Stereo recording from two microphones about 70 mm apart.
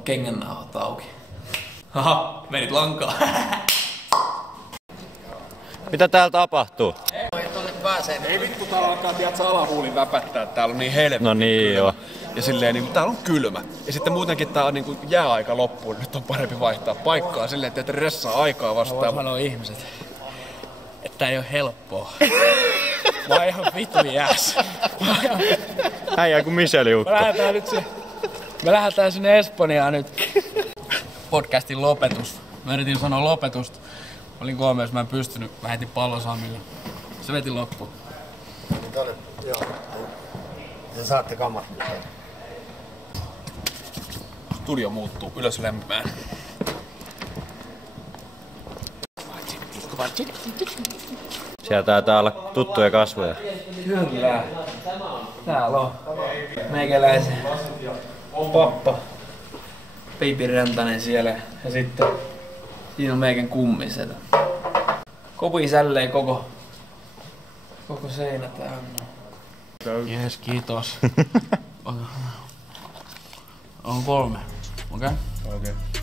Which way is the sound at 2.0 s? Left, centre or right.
Centre.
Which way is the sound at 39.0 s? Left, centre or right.
Right.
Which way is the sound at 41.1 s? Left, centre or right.
Right.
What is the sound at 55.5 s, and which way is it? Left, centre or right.
Speech, centre.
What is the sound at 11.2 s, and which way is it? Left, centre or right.
Speech, centre.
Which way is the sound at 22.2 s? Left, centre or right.
Right.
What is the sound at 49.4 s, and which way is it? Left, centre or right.
Liquid, centre.